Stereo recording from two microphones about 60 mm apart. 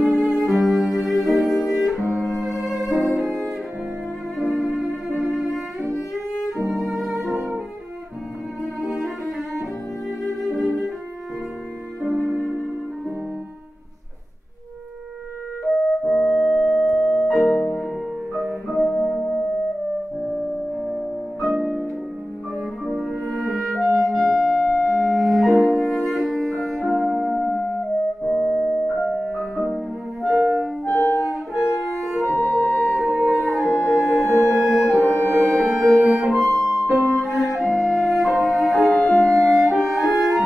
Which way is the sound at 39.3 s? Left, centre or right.
Centre.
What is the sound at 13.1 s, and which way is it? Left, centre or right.
Music, right.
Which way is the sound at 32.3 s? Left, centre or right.
Right.